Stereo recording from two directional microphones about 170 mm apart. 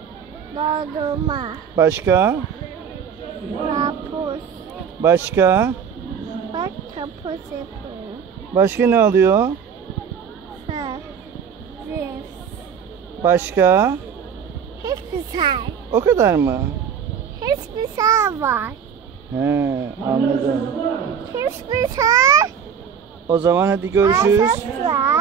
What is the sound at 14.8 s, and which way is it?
A child's voice, 25° right (ahead or behind).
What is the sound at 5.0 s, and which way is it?
Speech, 15° right (ahead or behind).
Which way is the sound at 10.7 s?
25° right (ahead or behind).